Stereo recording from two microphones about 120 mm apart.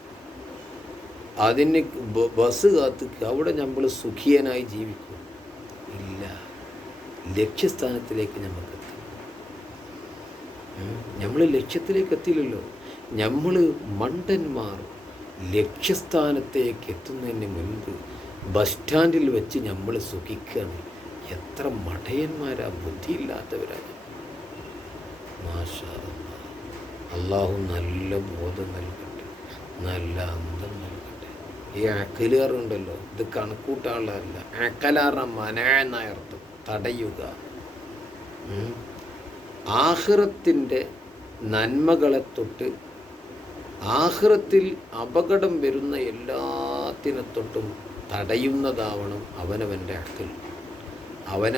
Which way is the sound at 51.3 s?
5° right (ahead or behind).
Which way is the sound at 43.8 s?
5° right (ahead or behind).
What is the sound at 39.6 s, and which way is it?
A man's voice, 5° right (ahead or behind).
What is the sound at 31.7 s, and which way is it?
Speech, 5° right (ahead or behind).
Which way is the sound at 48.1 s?
5° right (ahead or behind).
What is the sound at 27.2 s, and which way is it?
Speech, 5° right (ahead or behind).